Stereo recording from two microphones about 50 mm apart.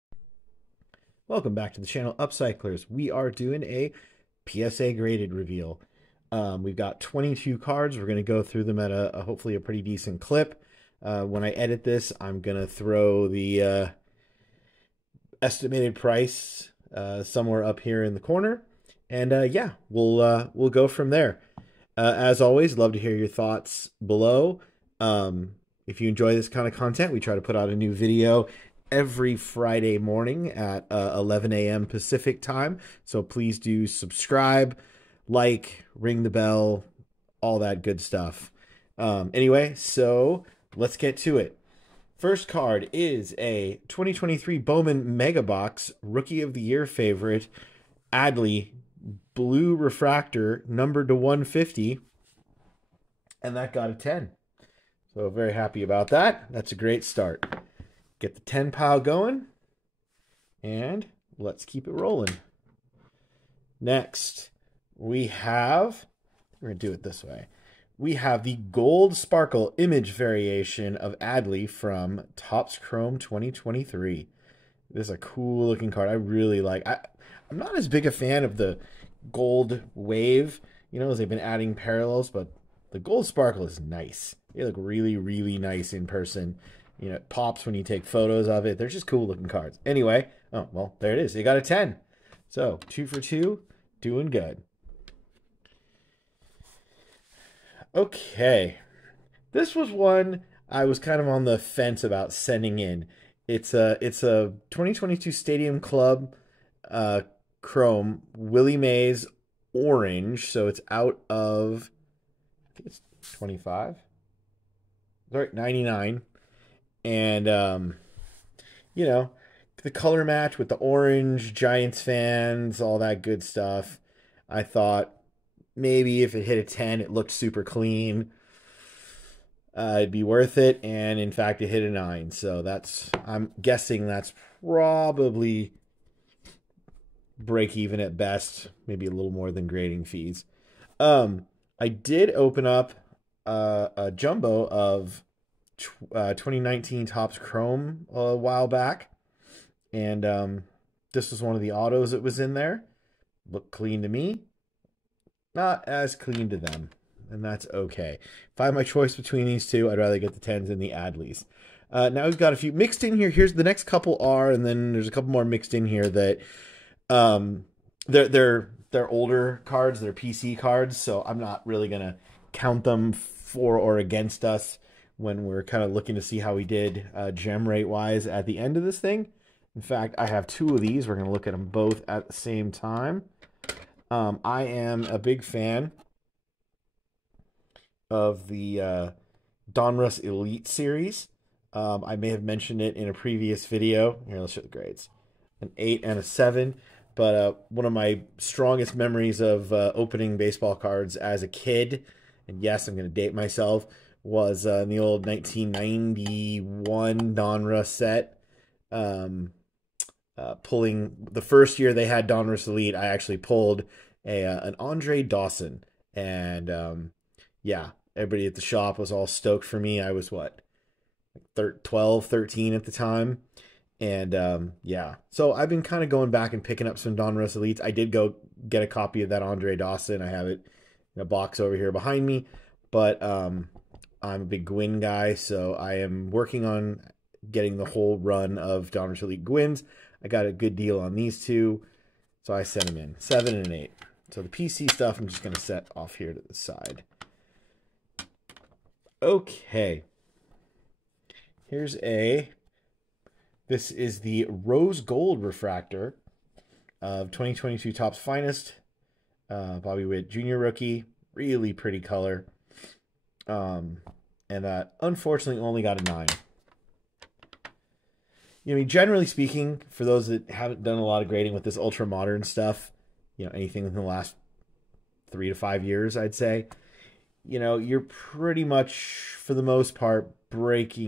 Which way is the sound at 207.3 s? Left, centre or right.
Left.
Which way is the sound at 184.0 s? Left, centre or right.
Centre.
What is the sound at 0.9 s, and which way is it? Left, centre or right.
Speech, left.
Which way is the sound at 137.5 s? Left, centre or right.
Left.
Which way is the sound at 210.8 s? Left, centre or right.
Left.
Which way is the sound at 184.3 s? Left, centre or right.
Left.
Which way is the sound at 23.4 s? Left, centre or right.
Left.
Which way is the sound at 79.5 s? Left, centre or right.
Left.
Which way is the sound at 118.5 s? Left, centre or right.
Left.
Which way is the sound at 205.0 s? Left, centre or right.
Left.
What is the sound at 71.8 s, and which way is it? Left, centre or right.
Speech, left.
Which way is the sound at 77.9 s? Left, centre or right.
Left.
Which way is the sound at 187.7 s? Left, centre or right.
Left.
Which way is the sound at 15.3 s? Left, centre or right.
Left.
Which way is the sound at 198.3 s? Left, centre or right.
Left.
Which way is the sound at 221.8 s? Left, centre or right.
Left.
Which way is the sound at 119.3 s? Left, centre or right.
Left.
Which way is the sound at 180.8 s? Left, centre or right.
Centre.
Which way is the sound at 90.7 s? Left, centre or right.
Left.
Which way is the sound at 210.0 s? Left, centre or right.
Left.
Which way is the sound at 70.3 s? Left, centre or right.
Left.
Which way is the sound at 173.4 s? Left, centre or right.
Left.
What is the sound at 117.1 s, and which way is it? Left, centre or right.
Speech, left.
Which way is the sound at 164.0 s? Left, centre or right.
Left.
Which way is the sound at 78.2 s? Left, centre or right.
Left.